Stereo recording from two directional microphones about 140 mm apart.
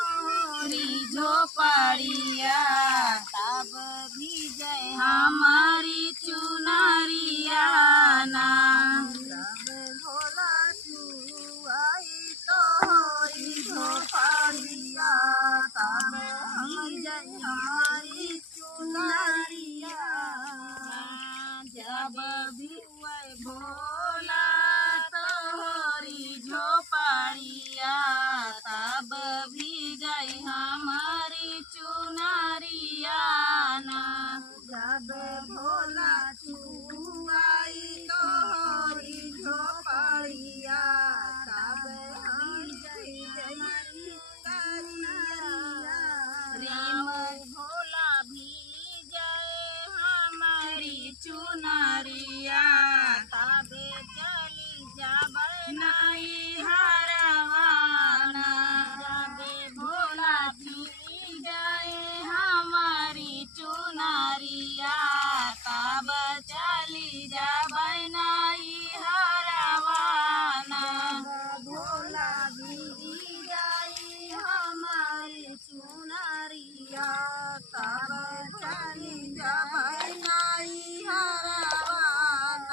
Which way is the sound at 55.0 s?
30° right (ahead or behind).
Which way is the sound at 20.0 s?
5° right (ahead or behind).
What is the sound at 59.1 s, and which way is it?
Female singing, 25° left (ahead or behind).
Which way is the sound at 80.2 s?
35° right (ahead or behind).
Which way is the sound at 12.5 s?
40° right (ahead or behind).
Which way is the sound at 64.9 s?
Centre (ahead or behind).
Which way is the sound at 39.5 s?
45° right (ahead or behind).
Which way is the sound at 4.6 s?
15° left (ahead or behind).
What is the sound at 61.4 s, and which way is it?
Child singing, 20° left (ahead or behind).